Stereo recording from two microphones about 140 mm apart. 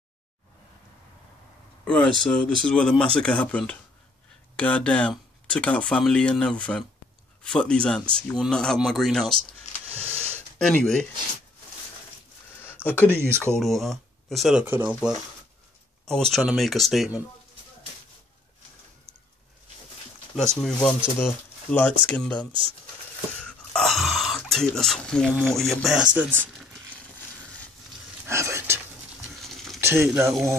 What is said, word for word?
Right, so this is where the massacre happened. God damn. Took out family and everything. Fuck these ants. You will not have my greenhouse. Anyway, I could have used cold water. I said I could have, but I was trying to make a statement. Let's move on to the light skin dance. Ah, take this warm water, you bastards. Have it. Take that warm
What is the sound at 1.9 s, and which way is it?
Speech, 5° left (ahead or behind).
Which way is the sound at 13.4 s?
5° left (ahead or behind).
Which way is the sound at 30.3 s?
Centre (ahead or behind).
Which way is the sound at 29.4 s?
Centre (ahead or behind).